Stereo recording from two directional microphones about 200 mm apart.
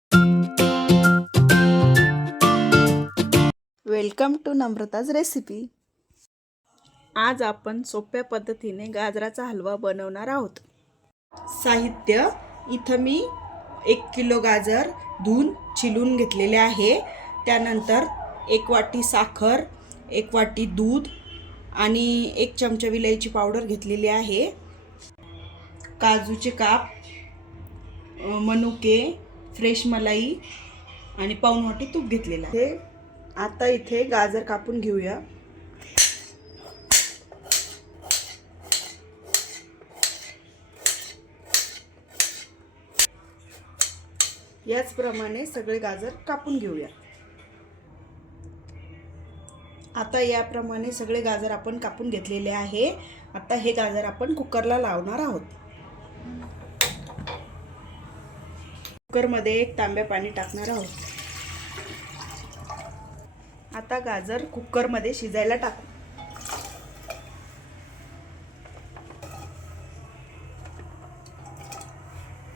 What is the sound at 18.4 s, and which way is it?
A woman's voice, 50° right (ahead or behind).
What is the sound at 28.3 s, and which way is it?
A woman's voice, 45° right (ahead or behind).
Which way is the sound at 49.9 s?
45° right (ahead or behind).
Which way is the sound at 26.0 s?
45° right (ahead or behind).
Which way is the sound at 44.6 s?
20° right (ahead or behind).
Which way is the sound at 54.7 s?
30° right (ahead or behind).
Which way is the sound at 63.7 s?
10° right (ahead or behind).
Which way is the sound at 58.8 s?
35° right (ahead or behind).